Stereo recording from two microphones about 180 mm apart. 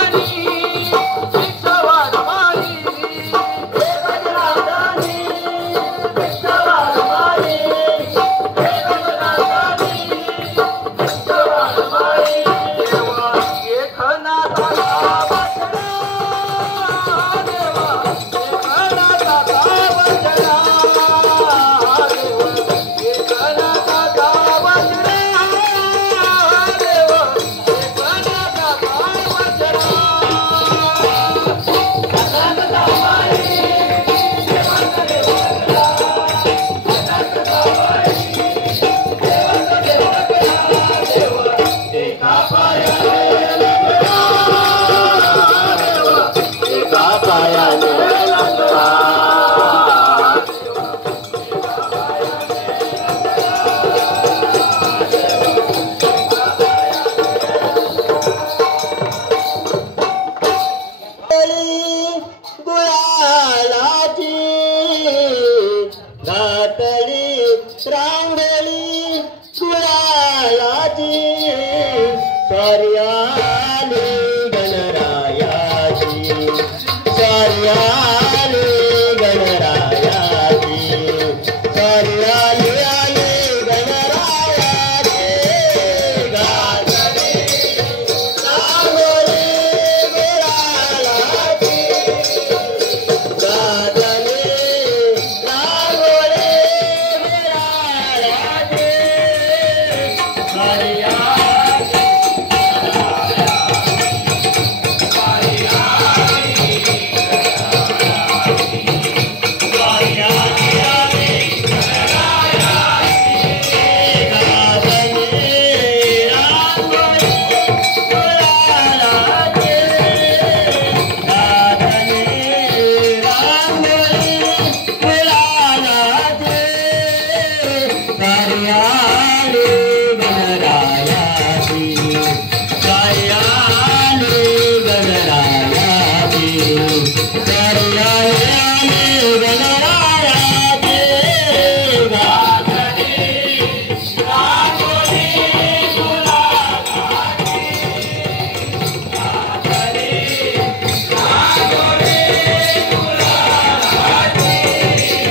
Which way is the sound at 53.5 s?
45° left (ahead or behind).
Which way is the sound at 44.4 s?
40° left (ahead or behind).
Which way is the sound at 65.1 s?
55° left (ahead or behind).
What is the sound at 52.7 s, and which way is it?
Music, 35° left (ahead or behind).